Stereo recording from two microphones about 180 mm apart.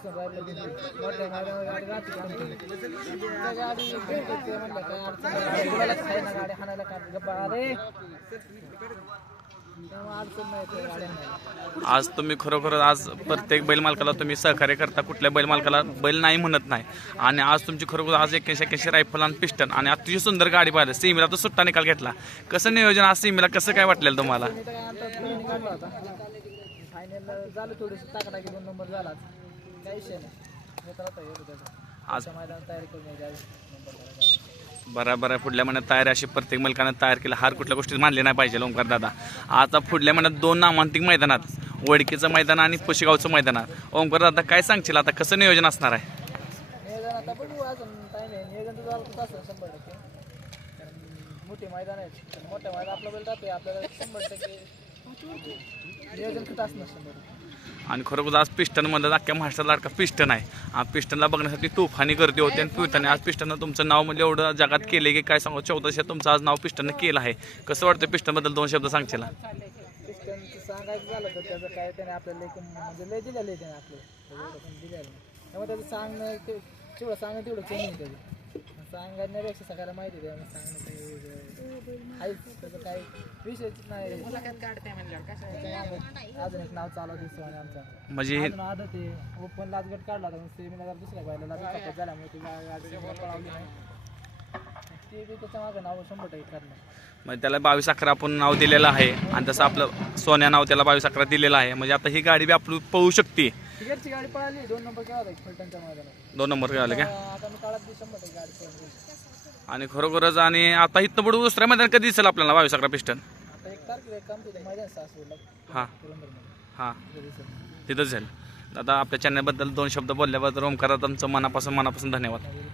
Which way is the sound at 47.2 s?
15° left (ahead or behind).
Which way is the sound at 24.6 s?
15° left (ahead or behind).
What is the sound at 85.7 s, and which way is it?
Speech, 65° left (ahead or behind).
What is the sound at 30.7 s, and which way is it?
Speech, 45° right (ahead or behind).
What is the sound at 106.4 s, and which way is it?
Speech, centre (ahead or behind).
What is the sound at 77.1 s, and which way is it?
Speech, 25° left (ahead or behind).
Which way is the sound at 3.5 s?
15° left (ahead or behind).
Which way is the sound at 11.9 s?
Centre (ahead or behind).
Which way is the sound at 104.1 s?
15° left (ahead or behind).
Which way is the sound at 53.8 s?
55° left (ahead or behind).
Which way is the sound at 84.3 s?
45° left (ahead or behind).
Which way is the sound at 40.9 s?
5° left (ahead or behind).